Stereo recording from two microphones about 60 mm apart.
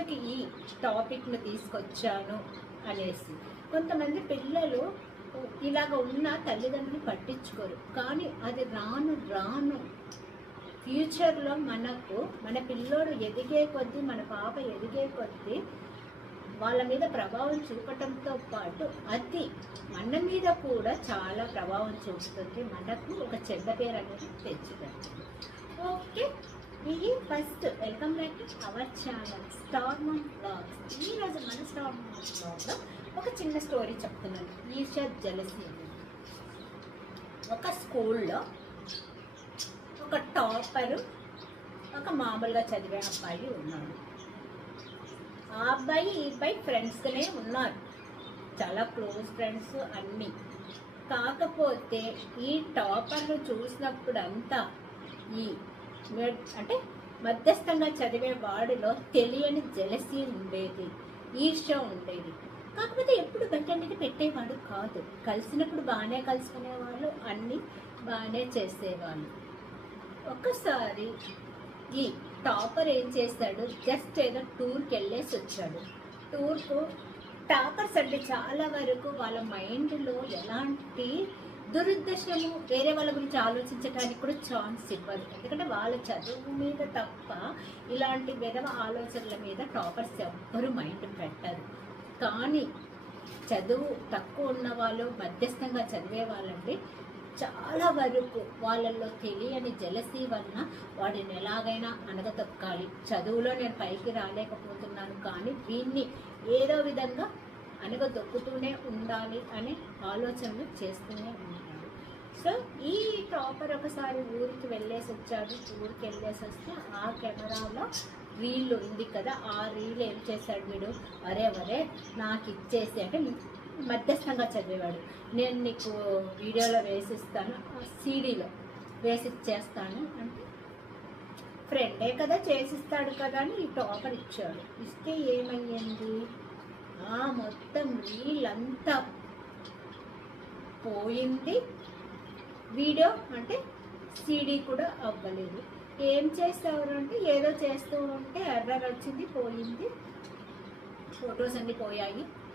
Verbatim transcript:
ఈ టాపిక్ను తీసుకొచ్చాను అనేసి. కొంతమంది పిల్లలు ఇలాగ ఉన్న తల్లిదండ్రులు పట్టించుకోరు, కానీ అది రాను రాను ఫ్యూచర్లో మనకు మన పిల్లోడు ఎదిగే కొద్దీ, మన పాప ఎదిగే కొద్దీ వాళ్ళ మీద ప్రభావం చూపటంతో పాటు అది మన మీద కూడా చాలా ప్రభావం చూపుతుంది, మనకు ఒక చెడ్డ పేరు అనేది తెచ్చిపెడుతుంది. ఓకే, ఇది first welcome back to our channel star ma'am vlogs. ఈరోజు మన స్టార్ మామ్ వ్లాగ్లో ఒక చిన్న స్టోరీ చెప్తున్నాను, ఈర్ష్య జెలసీ. ఒక స్కూల్లో ఒక టాపరు, ఒక మామూలుగా చదివే అబ్బాయి ఉన్నాడు. ఆ అబ్బాయి ఈ అబ్బాయి ఫ్రెండ్స్గానే ఉన్నారు, చాలా క్లోజ్ ఫ్రెండ్స్ అన్నీ. కాకపోతే ఈ టాపర్ను చూసినప్పుడంతా ఈ అంటే మధ్యస్థంగా చదివే వాడిలో తెలియని జెలసీ ఉండేది, ఈర్ష్య ఉండేది. కాకపోతే ఎప్పుడు గట్టండికి పెట్టేవాడు కాదు, కలిసినప్పుడు బాగానే కలుసుకునేవాళ్ళు, అన్నీ బాగానే చేసేవాళ్ళు. ఒక్కసారి ఈ టాపర్ ఏం చేశాడు, జస్ట్ ఏదో టూర్కి వెళ్ళేసి వచ్చాడు. టూర్కు టాపర్స్ అంటే చాలా వరకు వాళ్ళ మైండ్లో ఎలాంటి దురుద్దేశము, వేరే వాళ్ళ గురించి ఆలోచించడానికి కూడా ఛాన్స్ ఇవ్వదు. ఎందుకంటే వాళ్ళ చదువు మీద తప్ప ఇలాంటి విధవ ఆలోచనల మీద టాపర్స్ ఎవ్వరూ మైండ్ పెట్టరు. కానీ చదువు తక్కువ ఉన్న వాళ్ళు, మధ్యస్థంగా చదివే వాళ్ళంటే చాలా వరకు వాళ్ళల్లో తెలియని జెలసీ వలన వాడిని ఎలాగైనా అనగతొక్కాలి. చదువులో నేను పైకి రాలేకపోతున్నాను, కానీ వీన్ని ఏదో విధంగా అనగదొక్కుతూనే ఉండాలి అనే ఆలోచనలు చేస్తూనే ఉంటాడు. సో ఈ టాపర్ ఒకసారి ఊరికి వెళ్ళేసి వచ్చాడు. ఊరికి వెళ్ళేసి వస్తే ఆ కెమెరాలో రీల్ ఉంది కదా, ఆ రీల్ ఏం చేశాడు వీడు, అరే వరే నాకు ఇచ్చేసి, అంటే మధ్యస్థంగా చదివేవాడు, నేను నీకు వీడియోలో వేసిస్తాను, సీడీలో వేసి ఇచ్చేస్తాను అంటే, ఫ్రెండే కదా చేసిస్తాడు కదా అని ఈ టాపర్ ఇచ్చాడు. ఇస్తే ఏమయ్యింది, ఆ మొత్తం రీల్ అంతా పోయింది, వీడియో అంటే సీడీ కూడా అవ్వలేదు. ఏం చేస్తావు అంటే, ఏదో చేస్తూ ఉంటే ఎర్రర్ వచ్చింది, పోయింది, ఫొటోస్ అన్నీ పోయాయి,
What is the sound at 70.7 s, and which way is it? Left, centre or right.
A woman's voice, right.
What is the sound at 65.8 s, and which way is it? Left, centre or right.
A woman's voice, right.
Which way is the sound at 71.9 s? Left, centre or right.
Right.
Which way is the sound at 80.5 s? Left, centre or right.
Right.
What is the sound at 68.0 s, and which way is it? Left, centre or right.
A woman's voice, right.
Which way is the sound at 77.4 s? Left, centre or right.
Right.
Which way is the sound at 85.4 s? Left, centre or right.
Right.